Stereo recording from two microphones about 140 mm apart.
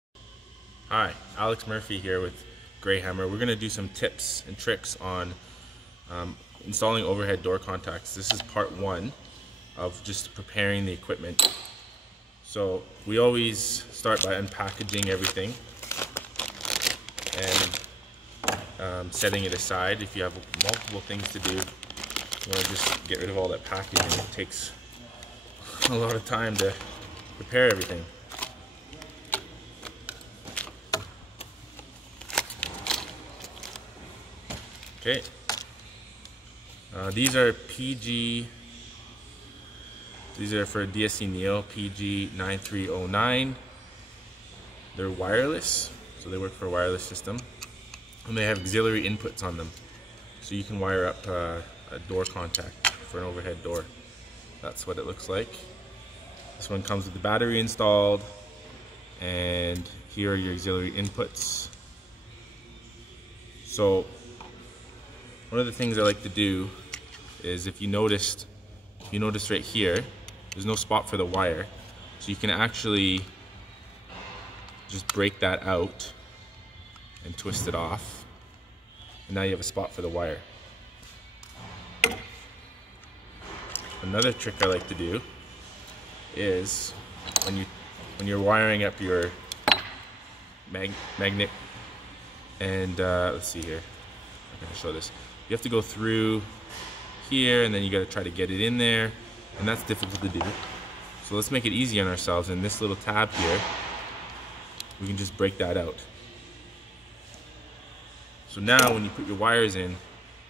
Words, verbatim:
Hi, Alex Murphy here with Greyhammer. We're going to do some tips and tricks on um, installing overhead door contacts. This is part one of just preparing the equipment. So we always start by unpackaging everything and um, setting it aside. If you have multiple things to do, you want to just get rid of all that packaging. It takes a lot of time to prepare everything. Okay, uh, these are P G, these are for D S C Neo P G nine three oh nine. They're wireless, so they work for a wireless system, and they have auxiliary inputs on them, so you can wire up uh, a door contact for an overhead door. That's what it looks like. This one comes with the battery installed, and here are your auxiliary inputs. So one of the things I like to do is, if you noticed, if you notice right here, there's no spot for the wire, so you can actually just break that out and twist it off, and now you have a spot for the wire. Another trick I like to do is when you when you're wiring up your mag magnet and uh, let's see here, I'm going to show this. You have to go through here, and then you got to try to get it in there, and that's difficult to do. So let's make it easy on ourselves. In this little tab here, we can just break that out. So now when you put your wires in,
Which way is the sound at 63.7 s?
20° left (ahead or behind).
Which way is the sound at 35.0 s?
5° left (ahead or behind).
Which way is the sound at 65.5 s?
15° left (ahead or behind).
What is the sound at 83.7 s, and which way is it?
Speech, 15° left (ahead or behind).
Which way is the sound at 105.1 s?
15° left (ahead or behind).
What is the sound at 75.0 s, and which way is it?
Speech, centre (ahead or behind).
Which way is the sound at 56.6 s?
15° left (ahead or behind).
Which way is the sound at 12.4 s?
10° left (ahead or behind).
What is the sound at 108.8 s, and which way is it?
Speech, 15° left (ahead or behind).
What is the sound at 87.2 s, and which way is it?
Clicking, 40° right (ahead or behind).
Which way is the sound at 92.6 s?
5° left (ahead or behind).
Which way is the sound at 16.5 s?
Centre (ahead or behind).